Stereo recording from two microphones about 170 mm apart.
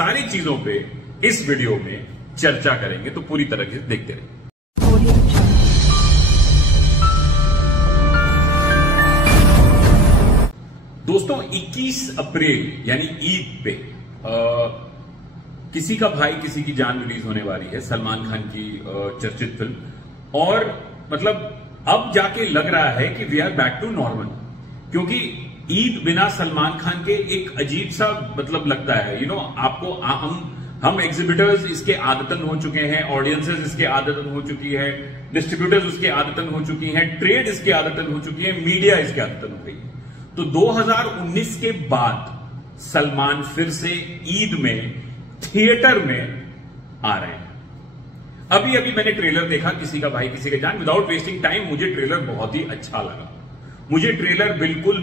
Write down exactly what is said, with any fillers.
सारी चीजों पे इस वीडियो में चर्चा करेंगे, तो पूरी तरह से देखते रहिए। दोस्तों, इक्कीस अप्रैल यानी ईद पे आ, किसी का भाई किसी की जान रिलीज होने वाली है, सलमान खान की चर्चित फिल्म, और मतलब अब जाके लग रहा है कि we are back to normal, क्योंकि ईद बिना सलमान खान के एक अजीब सा मतलब लगता है। यू नो आपको हम हम एग्जिबिटर्स इसके आदतन हो चुके हैं, ऑडियंसेस इसके आदतन हो चुकी है, डिस्ट्रीब्यूटर्स उसके आदतन हो चुकी हैं, ट्रेड इसके आदतन हो चुकी है, मीडिया इसके आदतन हो गई है। तो दो हज़ार उन्नीस के बाद सलमान फिर से ईद में थिएटर में आ रहे हैं। अभी अभी मैंने ट्रेलर देखा, किसी का भाई किसी का जान। विदाउट वेस्टिंग टाइम मुझे ट्रेलर बहुत ही अच्छा लगा। मुझे ट्रेलर बिल्कुल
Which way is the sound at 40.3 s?
15° left (ahead or behind).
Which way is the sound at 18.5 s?
15° left (ahead or behind).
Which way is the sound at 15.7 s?
20° left (ahead or behind).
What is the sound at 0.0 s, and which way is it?
A man's voice, 15° left (ahead or behind).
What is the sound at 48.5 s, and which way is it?
A man's voice, 15° left (ahead or behind).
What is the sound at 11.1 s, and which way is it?
A man's voice, 20° left (ahead or behind).